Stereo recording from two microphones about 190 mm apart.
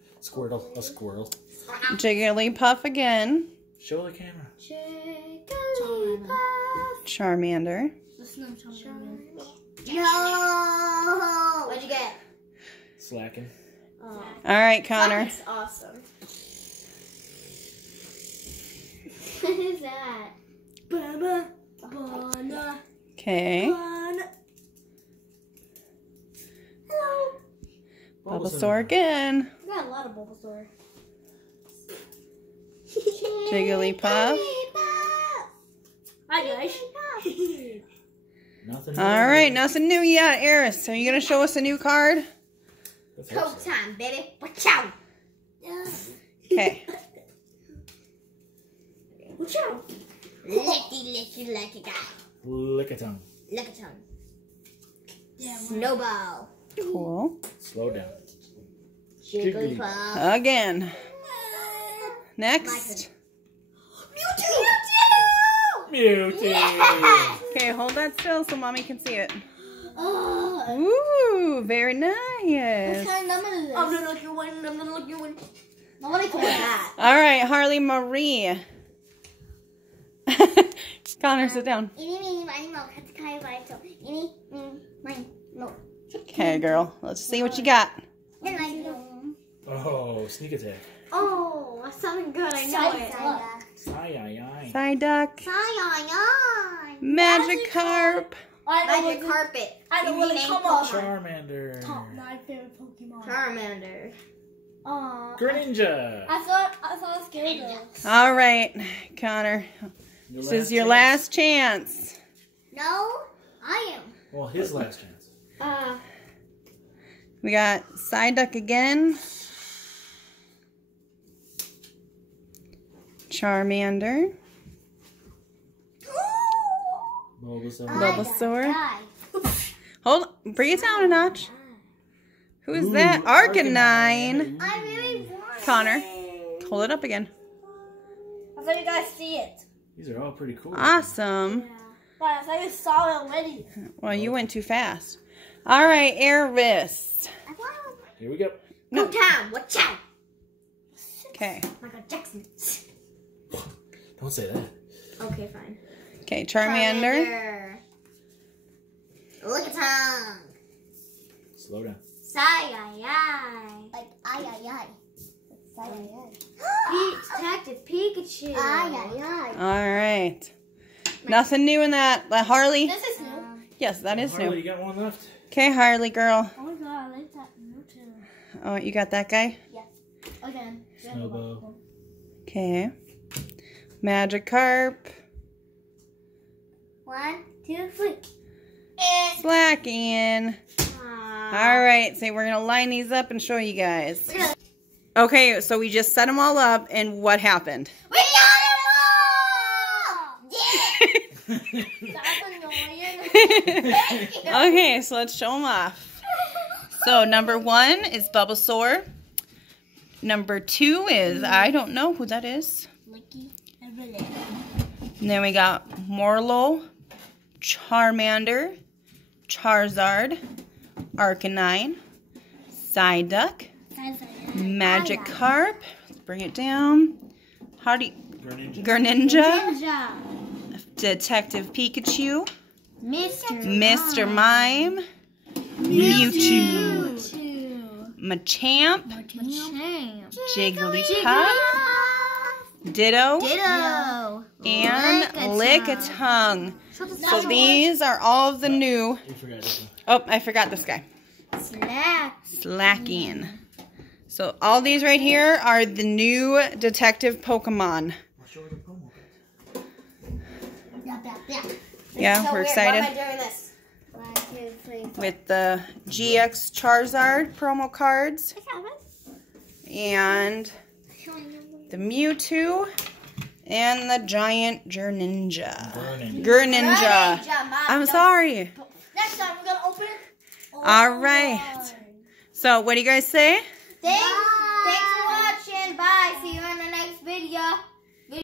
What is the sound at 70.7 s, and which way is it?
Speech, 5° left (ahead or behind).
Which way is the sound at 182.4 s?
Centre (ahead or behind).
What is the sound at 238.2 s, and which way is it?
Speech, centre (ahead or behind).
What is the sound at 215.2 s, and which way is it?
Speech, centre (ahead or behind).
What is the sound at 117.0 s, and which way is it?
Speech, centre (ahead or behind).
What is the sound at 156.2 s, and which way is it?
Speech, centre (ahead or behind).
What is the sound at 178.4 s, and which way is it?
A woman's voice, 5° left (ahead or behind).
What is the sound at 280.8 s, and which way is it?
A woman's voice, centre (ahead or behind).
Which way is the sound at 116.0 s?
Centre (ahead or behind).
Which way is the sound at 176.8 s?
10° right (ahead or behind).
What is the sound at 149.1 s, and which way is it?
A child's voice, 5° left (ahead or behind).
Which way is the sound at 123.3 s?
Centre (ahead or behind).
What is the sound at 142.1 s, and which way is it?
A woman's voice, 10° right (ahead or behind).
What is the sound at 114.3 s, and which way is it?
Speech, 60° left (ahead or behind).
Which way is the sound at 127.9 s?
Centre (ahead or behind).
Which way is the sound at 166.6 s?
10° right (ahead or behind).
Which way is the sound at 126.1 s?
Centre (ahead or behind).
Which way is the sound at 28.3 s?
Centre (ahead or behind).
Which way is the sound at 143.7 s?
Centre (ahead or behind).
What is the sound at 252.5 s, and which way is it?
A woman's voice, 5° right (ahead or behind).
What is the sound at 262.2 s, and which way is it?
Speech, centre (ahead or behind).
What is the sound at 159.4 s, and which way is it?
A child's voice, 10° right (ahead or behind).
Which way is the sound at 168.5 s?
20° right (ahead or behind).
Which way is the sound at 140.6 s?
5° left (ahead or behind).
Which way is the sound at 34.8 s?
20° left (ahead or behind).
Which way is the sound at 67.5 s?
10° left (ahead or behind).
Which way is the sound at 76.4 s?
Centre (ahead or behind).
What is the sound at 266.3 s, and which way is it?
Speech, centre (ahead or behind).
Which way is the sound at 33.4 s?
5° left (ahead or behind).